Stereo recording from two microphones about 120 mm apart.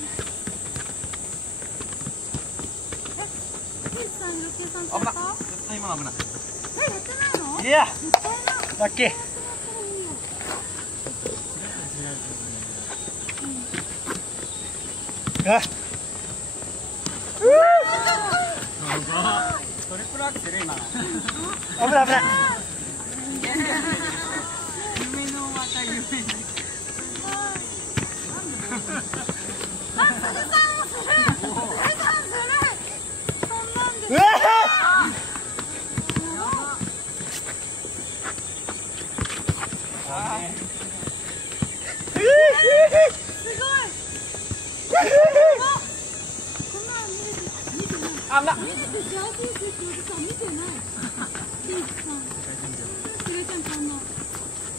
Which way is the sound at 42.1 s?
Centre (ahead or behind).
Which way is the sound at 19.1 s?
35° left (ahead or behind).